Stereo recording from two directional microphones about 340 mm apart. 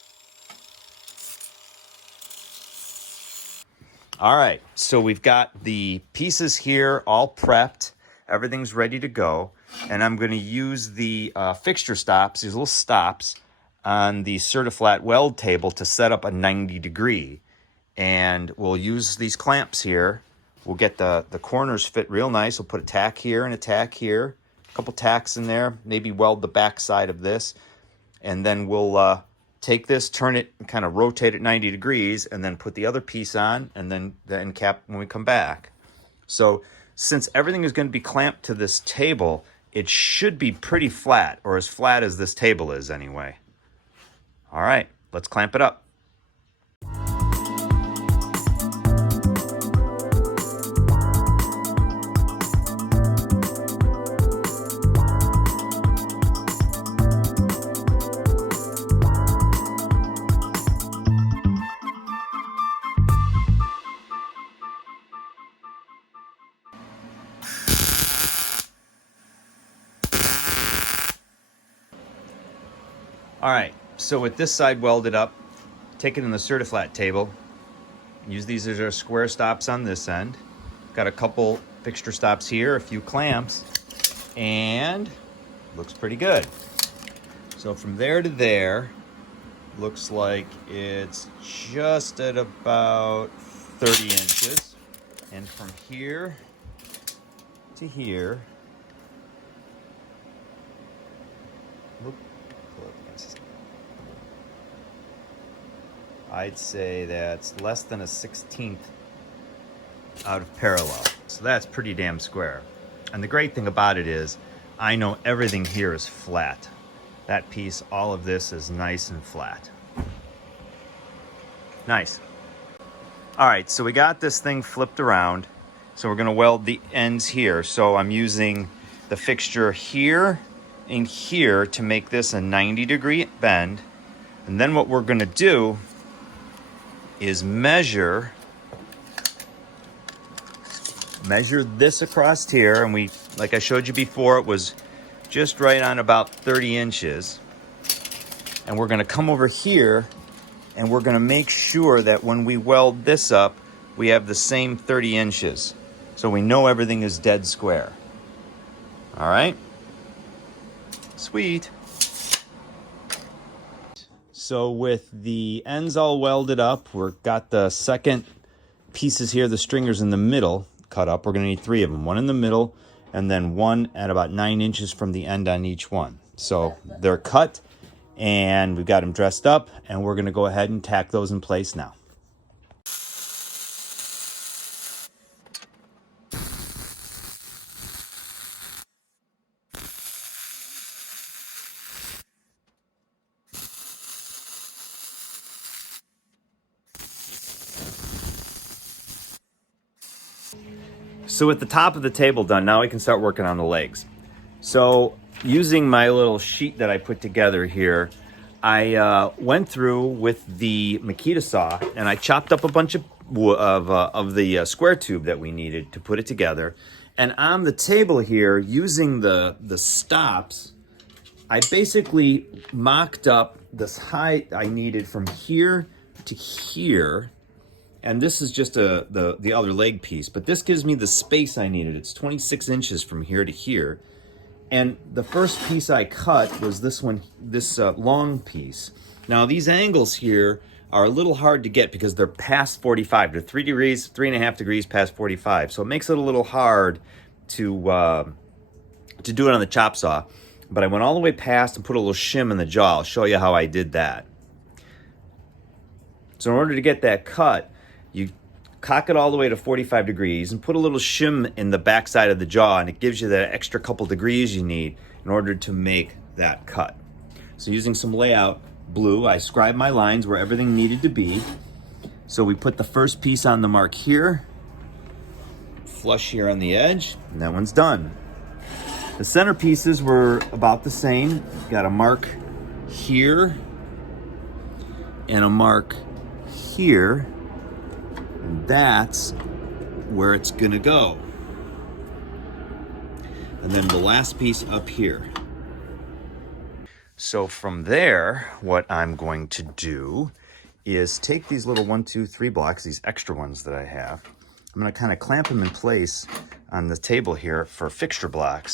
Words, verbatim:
All right, so we've got the pieces here all prepped. Everything's ready to go. And I'm going to use the uh, fixture stops, these little stops, on the Certiflat weld table to set up a ninety degree. And we'll use these clamps here. We'll get the, the corners fit real nice. We'll put a tack here and a tack here. A couple tacks in there. Maybe weld the back side of this. And then we'll... Uh, take this, turn it, and kind of rotate it ninety degrees, and then put the other piece on, and then the end cap when we come back. So since everything is going to be clamped to this table, it should be pretty flat, or as flat as this table is anyway. All right, let's clamp it up. All right, so with this side welded up, take it in the Certiflat table. Use these as our square stops on this end. Got a couple fixture stops here, a few clamps, and looks pretty good. So from there to there, looks like it's just at about thirty inches. And from here to here, look, I'd say that's less than a sixteenth out of parallel. So that's pretty damn square. And the great thing about it is I know everything here is flat. That piece, all of this is nice and flat. Nice. All right, so we got this thing flipped around. So we're gonna weld the ends here. So I'm using the fixture here and here to make this a ninety degree bend. And then what we're gonna do is measure measure this across here, and we, like I showed you before, it was just right on about thirty inches. And we're gonna come over here and we're gonna make sure that when we weld this up, we have the same thirty inches. So we know everything is dead square. All right? Sweet. So with the ends all welded up, we've got the second pieces here, the stringers in the middle cut up. We're going to need three of them, one in the middle and then one at about nine inches from the end on each one. So they're cut and we've got them dressed up, and we're going to go ahead and tack those in place now. So with the top of the table done, now we can start working on the legs. So using my little sheet that I put together here, I uh, went through with the Makita saw and I chopped up a bunch of of, uh, of the uh, square tube that we needed to put it together. And on the table here, using the, the stops, I basically mocked up this height I needed from here to here. And this is just a, the, the other leg piece, but this gives me the space I needed. It's twenty-six inches from here to here. And the first piece I cut was this one, this uh, long piece. Now these angles here are a little hard to get because they're past forty-five. They're three degrees, three and a half degrees past forty-five. So it makes it a little hard to, uh, to do it on the chop saw. But I went all the way past and put a little shim in the jaw. I'll show you how I did that. So in order to get that cut, you cock it all the way to forty-five degrees and put a little shim in the back side of the jaw, and it gives you that extra couple degrees you need in order to make that cut. So using some layout blue, I scribed my lines where everything needed to be. So we put the first piece on the mark here, flush here on the edge, and that one's done. The center pieces were about the same. Got a mark here and a mark here. And that's where it's gonna go. And then the last piece up here. So from there, what I'm going to do is take these little one, two, three blocks, these extra ones that I have. I'm gonna kind of clamp them in place on the table here for fixture blocks.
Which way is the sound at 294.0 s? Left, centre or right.
Centre.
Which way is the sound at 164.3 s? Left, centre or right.
Centre.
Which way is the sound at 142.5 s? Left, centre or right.
Centre.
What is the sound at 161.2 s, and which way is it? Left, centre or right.
Speech, centre.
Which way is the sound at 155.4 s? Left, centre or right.
Centre.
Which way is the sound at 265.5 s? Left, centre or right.
Centre.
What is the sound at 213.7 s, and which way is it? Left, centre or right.
Speech, centre.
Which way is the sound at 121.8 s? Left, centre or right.
Centre.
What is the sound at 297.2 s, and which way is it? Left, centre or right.
Speech, centre.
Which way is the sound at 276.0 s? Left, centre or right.
Centre.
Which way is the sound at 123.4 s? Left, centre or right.
Centre.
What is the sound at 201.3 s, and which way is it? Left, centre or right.
Speech, centre.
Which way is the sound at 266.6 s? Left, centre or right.
Centre.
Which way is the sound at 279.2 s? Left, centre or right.
Centre.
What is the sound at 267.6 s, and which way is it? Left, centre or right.
Speech, centre.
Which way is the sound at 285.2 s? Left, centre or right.
Centre.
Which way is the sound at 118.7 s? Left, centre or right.
Centre.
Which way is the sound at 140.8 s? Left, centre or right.
Centre.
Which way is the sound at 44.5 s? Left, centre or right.
Centre.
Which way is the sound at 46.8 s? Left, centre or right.
Centre.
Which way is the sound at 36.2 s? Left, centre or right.
Centre.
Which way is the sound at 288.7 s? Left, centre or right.
Centre.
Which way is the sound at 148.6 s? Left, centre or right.
Centre.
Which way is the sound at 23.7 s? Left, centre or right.
Centre.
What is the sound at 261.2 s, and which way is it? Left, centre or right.
Speech, centre.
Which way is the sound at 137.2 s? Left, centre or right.
Centre.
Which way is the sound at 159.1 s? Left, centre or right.
Centre.